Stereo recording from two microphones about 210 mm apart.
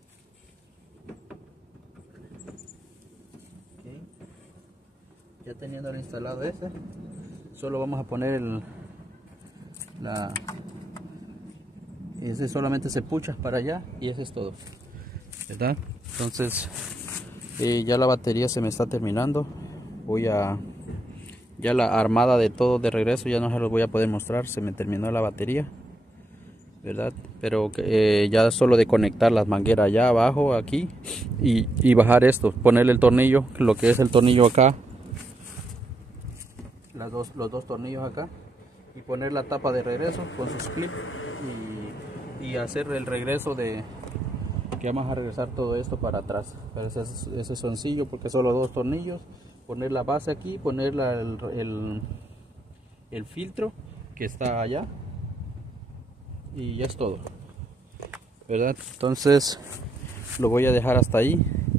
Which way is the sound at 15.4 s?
40° right (ahead or behind).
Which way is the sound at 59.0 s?
15° right (ahead or behind).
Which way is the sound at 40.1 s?
65° left (ahead or behind).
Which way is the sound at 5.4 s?
10° right (ahead or behind).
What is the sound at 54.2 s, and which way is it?
Speech, 35° right (ahead or behind).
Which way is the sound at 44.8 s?
25° right (ahead or behind).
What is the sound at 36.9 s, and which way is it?
Speech, 15° right (ahead or behind).